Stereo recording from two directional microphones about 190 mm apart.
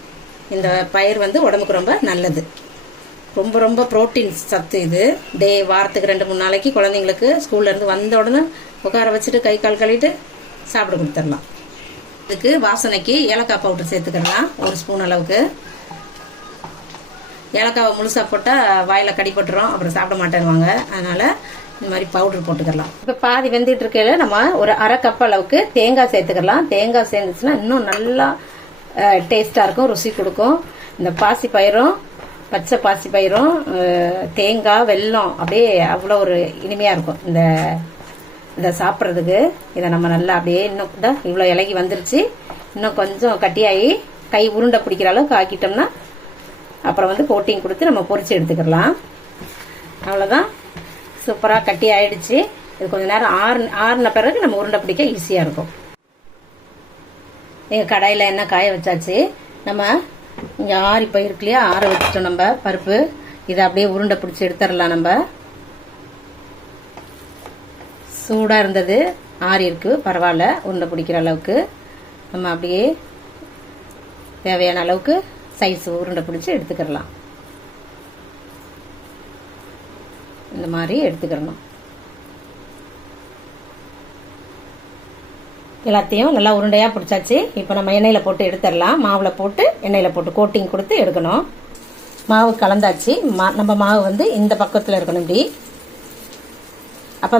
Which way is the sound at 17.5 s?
60° left (ahead or behind).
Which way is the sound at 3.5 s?
65° left (ahead or behind).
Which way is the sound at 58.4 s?
10° left (ahead or behind).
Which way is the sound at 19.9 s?
65° left (ahead or behind).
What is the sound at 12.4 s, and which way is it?
A woman's voice, 65° left (ahead or behind).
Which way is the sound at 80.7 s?
5° left (ahead or behind).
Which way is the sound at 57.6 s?
10° left (ahead or behind).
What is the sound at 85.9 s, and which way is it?
A woman's voice, 5° left (ahead or behind).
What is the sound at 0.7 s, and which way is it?
A woman's voice, 60° left (ahead or behind).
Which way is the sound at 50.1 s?
5° left (ahead or behind).